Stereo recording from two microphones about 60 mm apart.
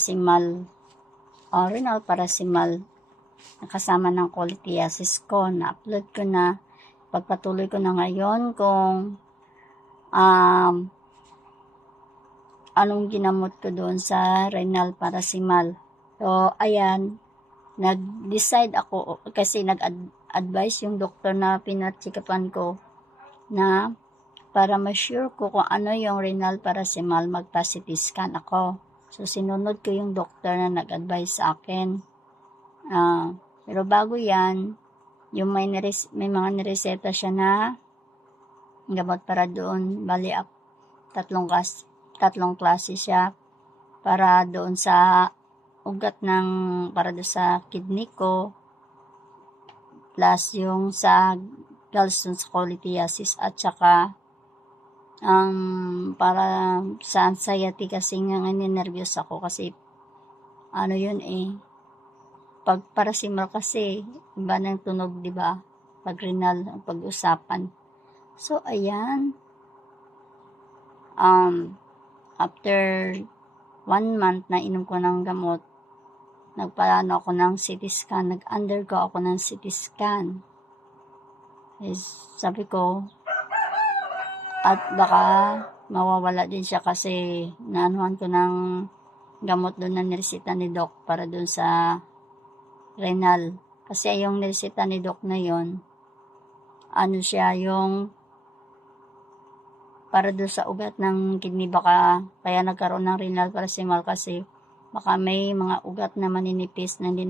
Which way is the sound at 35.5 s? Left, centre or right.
Left.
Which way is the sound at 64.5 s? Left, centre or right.
Left.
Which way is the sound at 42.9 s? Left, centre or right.
Left.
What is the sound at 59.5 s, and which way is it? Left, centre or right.
A woman's voice, left.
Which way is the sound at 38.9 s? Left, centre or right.
Left.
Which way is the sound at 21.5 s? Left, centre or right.
Left.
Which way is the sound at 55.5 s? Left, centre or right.
Left.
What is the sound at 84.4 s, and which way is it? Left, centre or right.
Speech, left.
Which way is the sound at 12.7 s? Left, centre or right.
Left.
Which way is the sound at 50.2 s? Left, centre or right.
Left.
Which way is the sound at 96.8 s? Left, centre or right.
Left.